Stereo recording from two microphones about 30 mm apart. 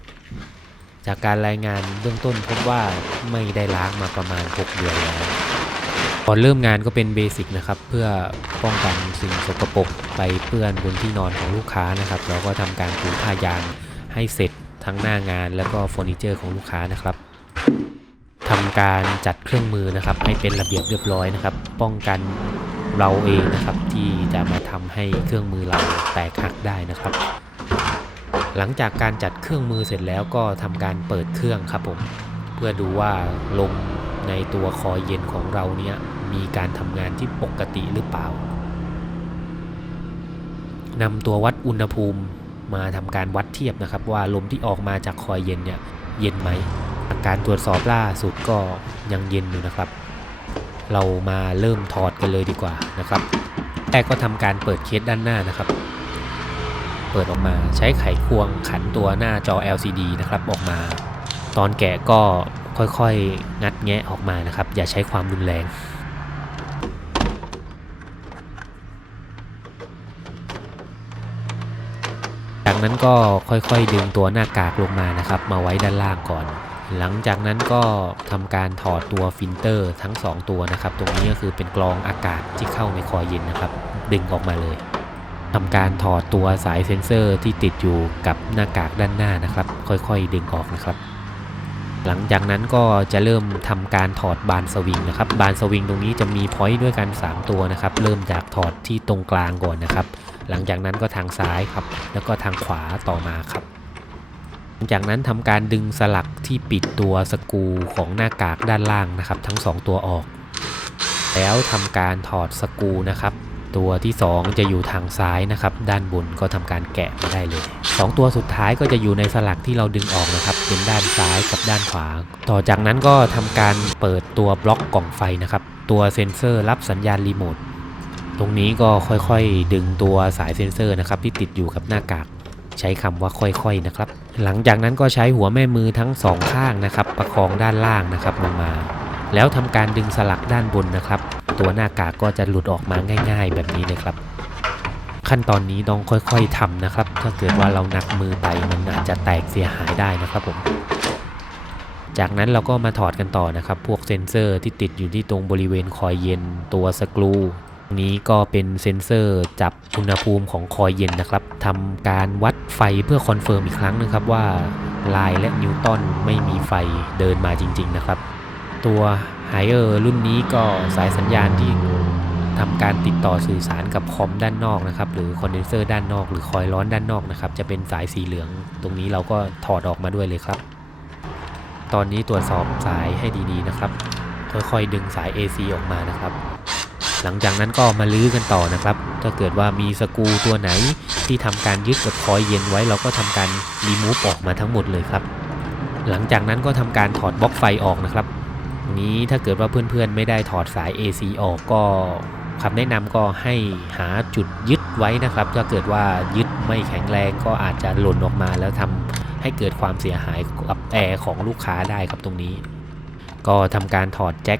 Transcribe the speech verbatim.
จากการรายงานเบื้องต้นพบว่าไม่ได้ล้างมาประมาณหกเดือนแล้วก่อนเริ่มงานก็เป็นเบสิกนะครับเพื่อป้องกันสิ่งสกปรกไปเปื้อนบนที่นอนของลูกค้านะครับเราก็ทำการปูผ้ายางให้เสร็จทั้งหน้างานแล้วก็เฟอร์นิเจอร์ของลูกค้านะครับทำการจัดเครื่องมือนะครับให้เป็นระเบียบเรียบร้อยนะครับป้องกันเราเองนะครับที่จะมาทำให้เครื่องมือเราแตกหักได้นะครับหลังจากการจัดเครื่องมือเสร็จแล้วก็ทำการเปิดเครื่องครับผมเพื่อดูว่าลมในตัวคอยเย็นของเราเนี่ยมีการทำงานที่ปกติหรือเปล่านำตัววัดอุณหภูมิมาทำการวัดเทียบนะครับว่าลมที่ออกมาจากคอยเย็นเนี่ยเย็นไหมการตรวจสอบล่าสุดก็ยังเย็นอยู่นะครับเรามาเริ่มถอดกันเลยดีกว่านะครับแรกก็ทำการเปิดเคสด้านหน้านะครับเปิดออกมาใช้ไขควงขันตัวหน้าจอ แอล ซี ดี นะครับออกมาตอนแกะก็ค่อยๆงัดแงะออกมานะครับอย่าใช้ความรุนแรงจากนั้นก็ค่อยๆดึงตัวหน้ากากลงมานะครับมาไว้ด้านล่างก่อนหลังจากนั้นก็ทำการถอดตัวฟิลเตอร์ทั้งสองตัวนะครับตรงนี้ก็คือเป็นกรองอากาศที่เข้าในคอยเย็นนะครับดึงออกมาเลยทำการถอดตัวสายเซ็นเซอร์ที่ติดอยู่กับหน้ากากด้านหน้านะครับค่อยๆดึงออกนะครับหลังจากนั้นก็จะเริ่มทำการถอดบานสวิงนะครับบานสวิงตรงนี้จะมีพอยต์ด้วยกันสามตัวนะครับเริ่มจากถอดที่ตรงกลางก่อนนะครับหลังจากนั้นก็ทางซ้ายครับแล้วก็ทางขวาต่อมาครับหลังจากนั้นทำการดึงสลักที่ปิดตัวสกรูของหน้ากากด้านล่างนะครับทั้งสองตัวออกแล้วทำการถอดสกรูนะครับตัวที่สองจะอยู่ทางซ้ายนะครับด้านบนก็ทำการแกะมาได้เลยสองตัวสุดท้ายก็จะอยู่ในสลักที่เราดึงออกนะครับเป็นด้านซ้ายกับด้านขวาต่อจากนั้นก็ทำการเปิดตัวบล็อกกล่องไฟนะครับตัวเซ็นเซอร์รับสัญญาณรีโมทตรงนี้ก็ค่อยๆดึงตัวสายเซ็นเซอร์นะครับที่ติดอยู่กับหน้ากากใช้คำว่าค่อยๆนะครับหลังจากนั้นก็ใช้หัวแม่มือทั้งสองข้างนะครับประคองด้านล่างนะครับลงมาแล้วทำการดึงสลักด้านบนนะครับตัวหน้ากากก็จะหลุดออกมาง่ายๆแบบนี้เลยครับขั้นตอนนี้ต้องค่อยๆทำนะครับถ้าเกิดว่าเราหนักมือไปมันอาจจะแตกเสียหายได้นะครับผมจากนั้นเราก็มาถอดกันต่อนะครับพวกเซ็นเซอร์ที่ติดอยู่ที่ตรงบริเวณคอยเย็นตัวสกรูนี้ก็เป็นเซ็นเซอร์จับอุณหภูมิของคอยเย็นนะครับทำการวัดไฟเพื่อคอนเฟิร์มอีกครั้งนึงครับว่าลายและนิวตันไม่มีไฟเดินมาจริงๆนะครับตัวไฮเออร์รุ่นนี้ก็สายสัญญาณที่ทำการติดต่อสื่อสารกับคอมด้านนอกนะครับหรือคอนเดนเซอร์ด้านนอกหรือคอยล์ร้อนด้านนอกนะครับจะเป็นสายสีเหลืองตรงนี้เราก็ถอดออกมาด้วยเลยครับตอนนี้ตรวจสอบสายให้ดีๆนะครับค่อยๆดึงสาย เอ ซี ออกมานะครับหลังจากนั้นก็มาลื้อกันต่อนะครับถ้าเกิดว่ามีสกรูตัวไหนที่ทำการยึดกับคอยเย็นไว้เราก็ทำการรีมูฟออกมาทั้งหมดเลยครับหลังจากนั้นก็ทำการถอดบล็อกไฟออกนะครับนี้ถ้าเกิดว่าเพื่อนๆไม่ได้ถอดสาย เอ ซี ออกก็คำแนะนำก็ให้หาจุดยึดไว้นะครับถ้าเกิดว่ายึดไม่แข็งแรงก็อาจจะหล่นออกมาแล้วทำให้เกิดความเสียหายกับแอร์ของลูกค้าได้ครับตรงนี้ก็ทำการถอดแจ็ค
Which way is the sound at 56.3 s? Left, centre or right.
Centre.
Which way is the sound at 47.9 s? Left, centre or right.
Centre.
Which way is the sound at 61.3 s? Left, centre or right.
Right.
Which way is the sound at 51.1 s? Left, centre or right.
Centre.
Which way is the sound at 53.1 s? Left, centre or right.
Centre.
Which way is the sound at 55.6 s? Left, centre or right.
Right.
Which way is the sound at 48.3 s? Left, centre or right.
Centre.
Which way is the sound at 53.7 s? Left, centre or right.
Centre.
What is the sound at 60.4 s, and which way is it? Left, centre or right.
Speech, right.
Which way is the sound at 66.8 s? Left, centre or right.
Right.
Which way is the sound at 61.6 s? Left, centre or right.
Centre.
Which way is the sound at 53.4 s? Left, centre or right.
Right.